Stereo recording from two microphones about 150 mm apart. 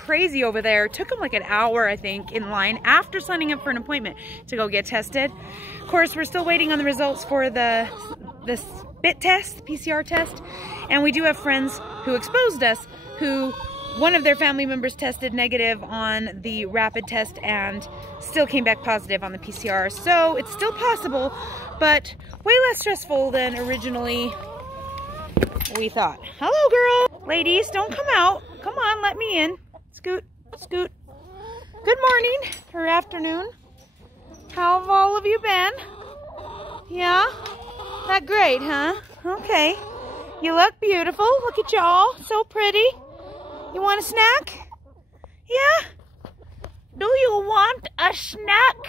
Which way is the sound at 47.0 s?
5° right (ahead or behind).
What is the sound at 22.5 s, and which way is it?
Speech, 15° right (ahead or behind).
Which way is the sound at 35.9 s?
40° left (ahead or behind).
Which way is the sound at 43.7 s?
10° right (ahead or behind).